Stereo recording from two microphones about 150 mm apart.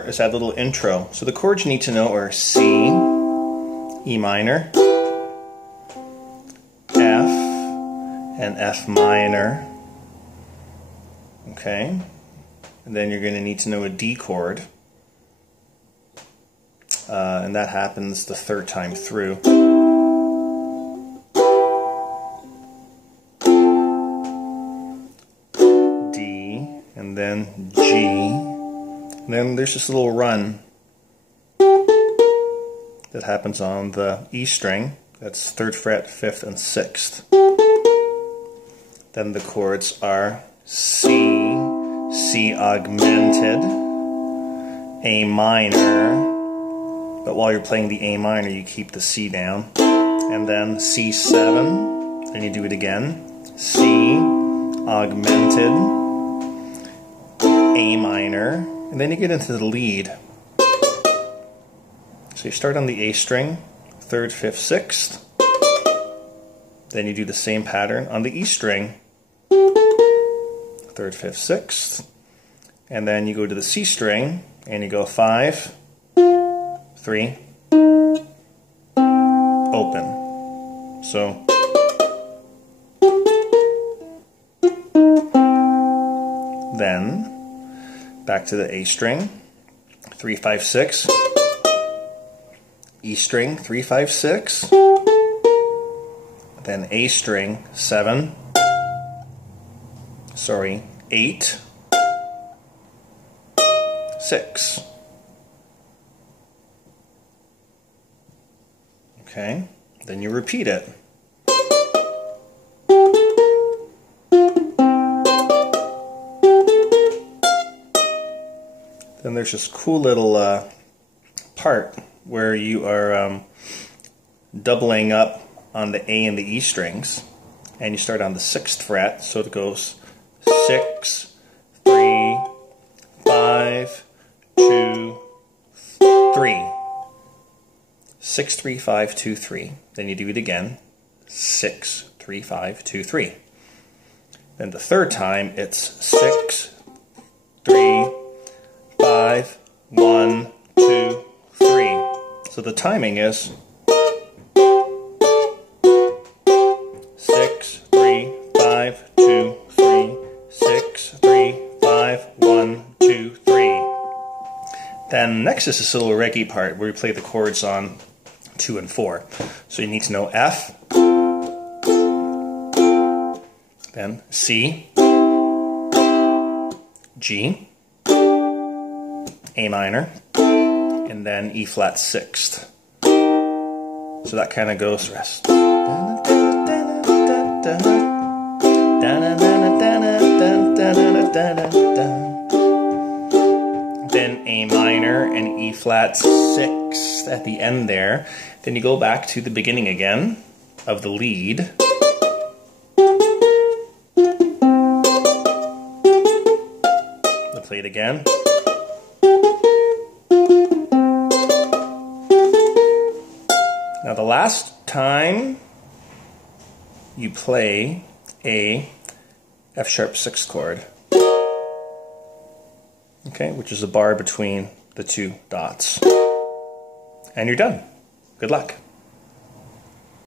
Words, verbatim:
is that little intro. So the chords you need to know are C, E minor, F, and F minor. Okay, and then you're going to need to know a D chord, uh, and that happens the third time through. D, and then G, and then there's this little run that happens on the E string. That's third fret, fifth, and sixth. Then the chords are C, C augmented, A minor, but while you're playing the A minor you keep the C down, and then C seven, then you do it again, C augmented, A minor, and then you get into the lead. So you start on the A string, third, fifth, sixth, then you do the same pattern on the E string, third, fifth, sixth, and then you go to the C string and you go five, three, open. So then back to the A string, three, five, six, E string, three, five, six, then A string, seven, sorry, eight, six. Okay, then you repeat it. Then there's this cool little uh, part where you are um, doubling up on the A and the E strings, and you start on the sixth fret, so it goes six, three, five, two, three. Six, three, five, two, three. Then you do it again. Six, three, five, two, three. Then the third time it's six, three, five, one, two, three. So the timing is six, three, five, two, three, six, three, five, one, two, three. Then next is this little reggae part where we play the chords on two and four. So you need to know F, then C, G, A minor, and then E flat sixth. So that kind of goes rest. Then A minor and E flat sixth at the end there. Then you go back to the beginning again of the lead. Let's play it again. Now the last time you play a F sharp sixth chord, okay, which is a bar between the two dots, and you're done. Good luck.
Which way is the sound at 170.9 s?
25° left (ahead or behind).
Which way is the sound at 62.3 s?
10° left (ahead or behind).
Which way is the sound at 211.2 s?
35° left (ahead or behind).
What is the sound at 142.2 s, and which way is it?
Speech, 10° left (ahead or behind).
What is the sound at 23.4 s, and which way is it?
Music, 25° left (ahead or behind).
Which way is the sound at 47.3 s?
15° left (ahead or behind).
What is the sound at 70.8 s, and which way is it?
Speech, 10° left (ahead or behind).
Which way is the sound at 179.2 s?
10° left (ahead or behind).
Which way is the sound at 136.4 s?
15° left (ahead or behind).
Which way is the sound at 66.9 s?
10° left (ahead or behind).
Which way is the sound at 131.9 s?
15° left (ahead or behind).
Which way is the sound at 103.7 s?
30° left (ahead or behind).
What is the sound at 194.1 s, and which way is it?
Music, 15° left (ahead or behind).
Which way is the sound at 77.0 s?
15° left (ahead or behind).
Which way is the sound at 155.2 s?
30° left (ahead or behind).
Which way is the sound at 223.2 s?
15° left (ahead or behind).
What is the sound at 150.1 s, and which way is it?
Speech, 10° left (ahead or behind).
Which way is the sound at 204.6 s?
30° left (ahead or behind).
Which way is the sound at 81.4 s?
35° left (ahead or behind).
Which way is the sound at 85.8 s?
40° left (ahead or behind).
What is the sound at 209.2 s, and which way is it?
Music, 25° left (ahead or behind).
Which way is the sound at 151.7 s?
10° left (ahead or behind).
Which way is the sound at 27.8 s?
10° left (ahead or behind).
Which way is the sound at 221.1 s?
30° left (ahead or behind).